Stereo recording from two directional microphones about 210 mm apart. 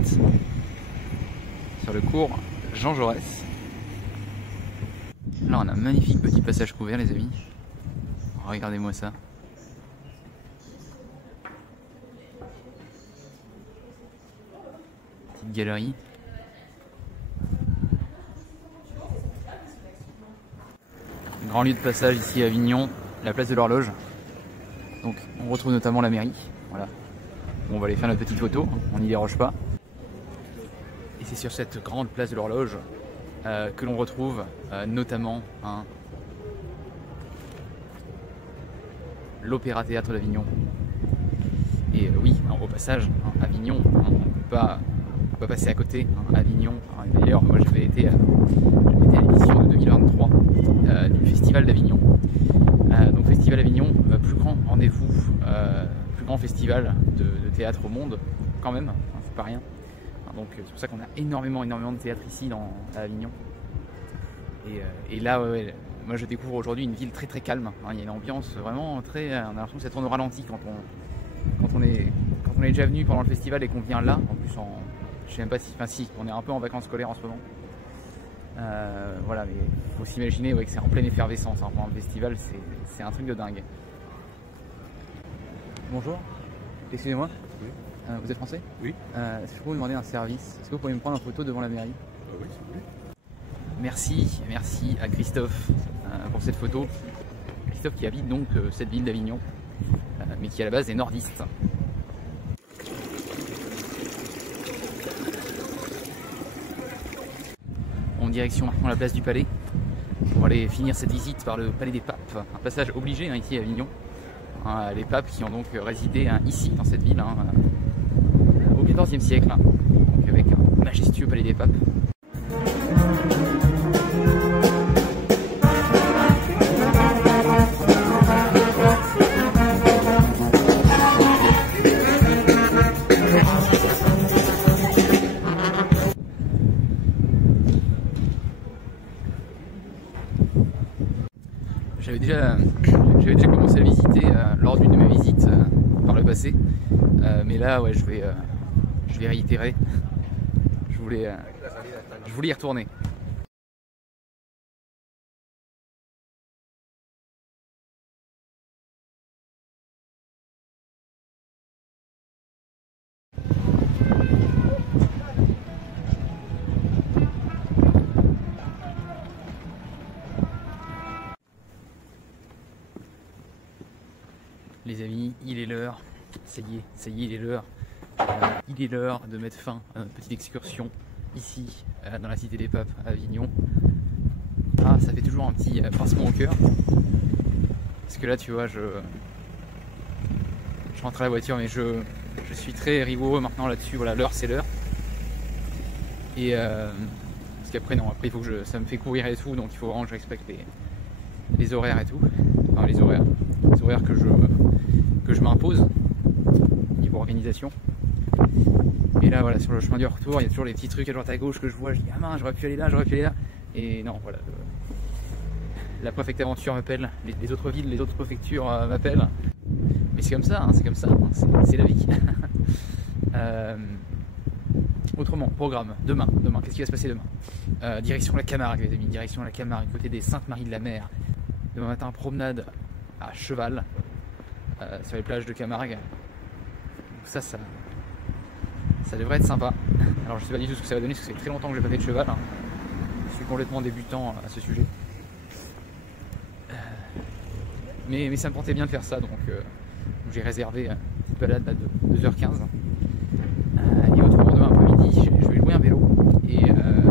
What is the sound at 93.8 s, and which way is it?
Speech, centre (ahead or behind).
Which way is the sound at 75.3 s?
5° right (ahead or behind).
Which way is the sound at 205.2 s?
Centre (ahead or behind).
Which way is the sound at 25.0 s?
20° right (ahead or behind).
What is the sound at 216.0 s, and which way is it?
Speech, 5° right (ahead or behind).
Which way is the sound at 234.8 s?
5° right (ahead or behind).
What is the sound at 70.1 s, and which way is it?
A man's voice, 5° right (ahead or behind).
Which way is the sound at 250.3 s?
Centre (ahead or behind).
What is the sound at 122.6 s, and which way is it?
Music, 25° right (ahead or behind).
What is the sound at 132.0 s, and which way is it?
Music, 50° left (ahead or behind).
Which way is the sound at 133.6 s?
35° left (ahead or behind).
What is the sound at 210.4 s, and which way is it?
Speech, 5° right (ahead or behind).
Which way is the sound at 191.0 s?
Centre (ahead or behind).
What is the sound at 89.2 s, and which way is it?
Speech, 15° right (ahead or behind).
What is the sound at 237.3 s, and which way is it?
Speech, 5° right (ahead or behind).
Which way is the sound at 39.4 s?
Centre (ahead or behind).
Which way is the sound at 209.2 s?
5° right (ahead or behind).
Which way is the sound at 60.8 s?
5° right (ahead or behind).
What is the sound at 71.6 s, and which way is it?
Speech, 10° right (ahead or behind).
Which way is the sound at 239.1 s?
Centre (ahead or behind).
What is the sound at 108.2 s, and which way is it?
Speech, centre (ahead or behind).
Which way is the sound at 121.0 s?
5° right (ahead or behind).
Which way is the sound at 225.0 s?
10° right (ahead or behind).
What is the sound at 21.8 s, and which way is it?
Speech, 10° right (ahead or behind).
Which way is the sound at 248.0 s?
Centre (ahead or behind).